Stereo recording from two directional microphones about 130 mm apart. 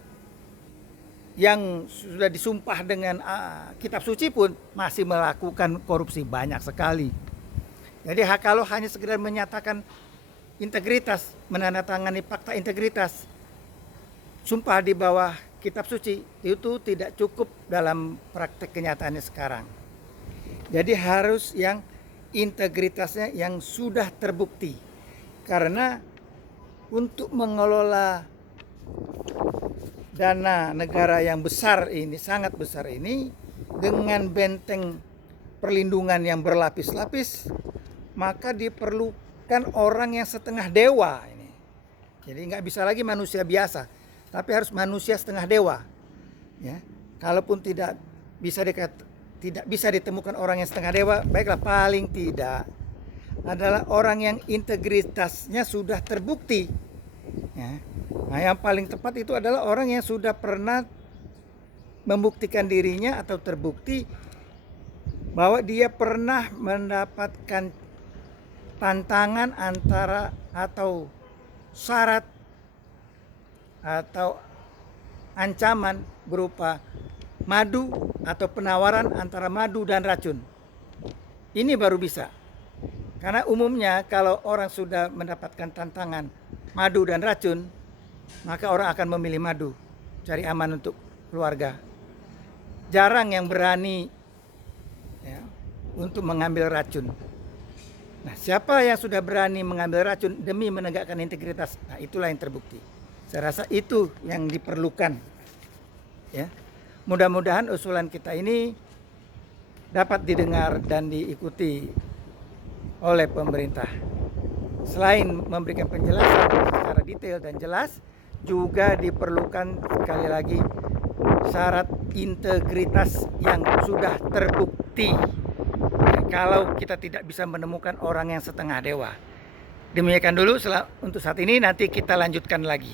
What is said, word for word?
yang sudah disumpah dengan uh, kitab suci pun masih melakukan korupsi banyak sekali. Jadi kalau hanya sekedar menyatakan integritas, menandatangani fakta integritas, sumpah di bawah kitab suci, itu tidak cukup dalam praktek kenyataannya sekarang. Jadi harus yang integritasnya yang sudah terbukti. Karena untuk mengelola dana negara yang besar ini, sangat besar ini, dengan benteng perlindungan yang berlapis-lapis, maka diperlukan orang yang setengah dewa ini. Jadi nggak bisa lagi manusia biasa, tapi harus manusia setengah dewa. Ya, kalaupun tidak bisa dikat, tidak bisa ditemukan orang yang setengah dewa, baiklah paling tidak adalah orang yang integritasnya sudah terbukti. Ya. Nah, yang paling tepat itu adalah orang yang sudah pernah membuktikan dirinya atau terbukti bahwa dia pernah mendapatkan tantangan antara atau syarat atau ancaman berupa madu atau penawaran antara madu dan racun. Ini baru bisa. Karena umumnya kalau orang sudah mendapatkan tantangan madu dan racun, maka orang akan memilih madu, cari aman untuk keluarga. Jarang yang berani ya, untuk mengambil racun. Nah, siapa yang sudah berani mengambil racun demi menegakkan integritas, nah itulah yang terbukti. Saya rasa itu yang diperlukan. Ya, mudah-mudahan usulan kita ini dapat didengar dan diikuti oleh pemerintah. Selain memberikan penjelasan secara detail dan jelas, juga diperlukan sekali lagi syarat integritas yang sudah terbukti. Kalau kita tidak bisa menemukan orang yang setengah dewa. Demikian dulu untuk saat ini, nanti kita lanjutkan lagi.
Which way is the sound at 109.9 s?
10° left (ahead or behind).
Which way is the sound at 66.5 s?
20° left (ahead or behind).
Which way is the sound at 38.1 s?
25° left (ahead or behind).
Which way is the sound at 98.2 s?
10° left (ahead or behind).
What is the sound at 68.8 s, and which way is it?
Speech, 20° left (ahead or behind).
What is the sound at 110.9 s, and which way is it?
Speech, 10° left (ahead or behind).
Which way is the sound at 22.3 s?
20° left (ahead or behind).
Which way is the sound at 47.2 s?
30° left (ahead or behind).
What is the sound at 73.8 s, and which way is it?
Speech, 15° left (ahead or behind).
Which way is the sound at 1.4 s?
15° left (ahead or behind).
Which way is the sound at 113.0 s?
10° left (ahead or behind).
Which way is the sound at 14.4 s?
15° left (ahead or behind).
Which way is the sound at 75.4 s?
15° left (ahead or behind).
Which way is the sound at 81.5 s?
10° left (ahead or behind).